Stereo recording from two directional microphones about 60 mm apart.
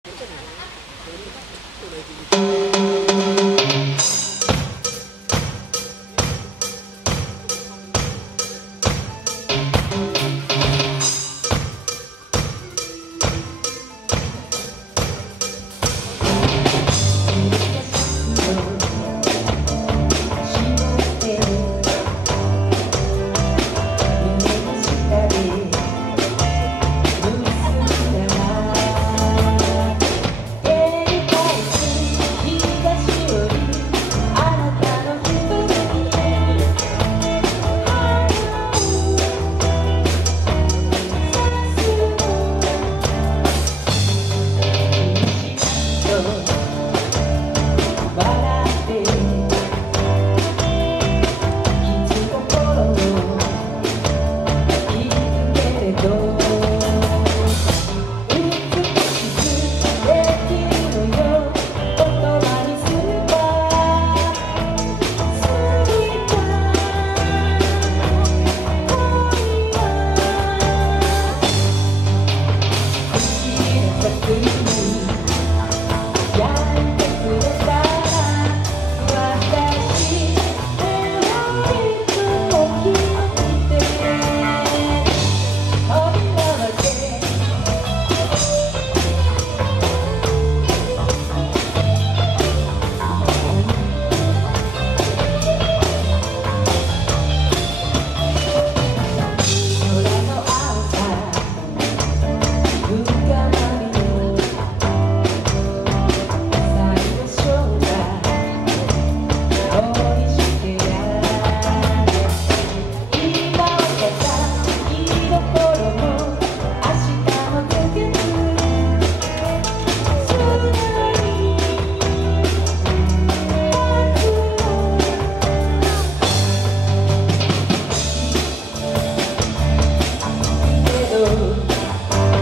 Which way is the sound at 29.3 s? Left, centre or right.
Centre.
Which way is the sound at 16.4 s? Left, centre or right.
Right.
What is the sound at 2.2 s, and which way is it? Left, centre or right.
Music, right.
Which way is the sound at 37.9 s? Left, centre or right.
Right.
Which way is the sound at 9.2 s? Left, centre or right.
Right.